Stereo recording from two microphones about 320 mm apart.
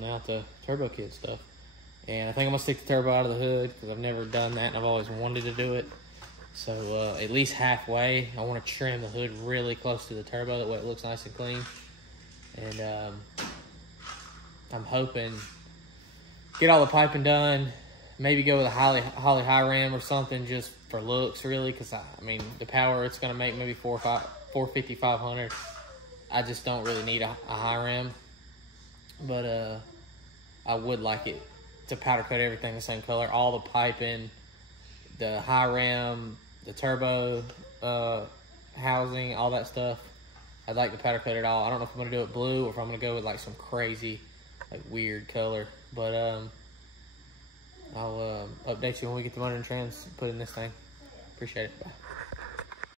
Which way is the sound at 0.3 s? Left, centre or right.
Centre.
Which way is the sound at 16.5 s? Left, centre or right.
Centre.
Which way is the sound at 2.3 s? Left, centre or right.
Centre.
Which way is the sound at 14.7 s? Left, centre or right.
Centre.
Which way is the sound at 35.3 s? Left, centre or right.
Centre.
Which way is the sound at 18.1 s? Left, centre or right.
Centre.